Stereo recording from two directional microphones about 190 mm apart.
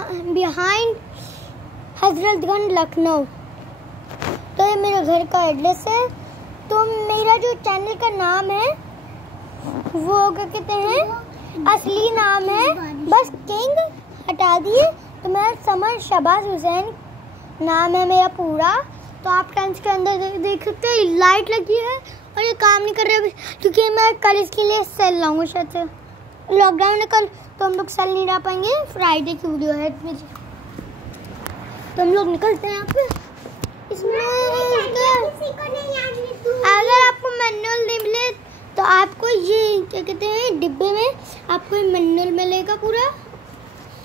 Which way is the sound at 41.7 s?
50° right (ahead or behind).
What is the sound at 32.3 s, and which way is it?
A child's voice, 10° right (ahead or behind).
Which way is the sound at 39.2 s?
35° right (ahead or behind).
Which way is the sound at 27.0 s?
15° right (ahead or behind).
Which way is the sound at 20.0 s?
20° right (ahead or behind).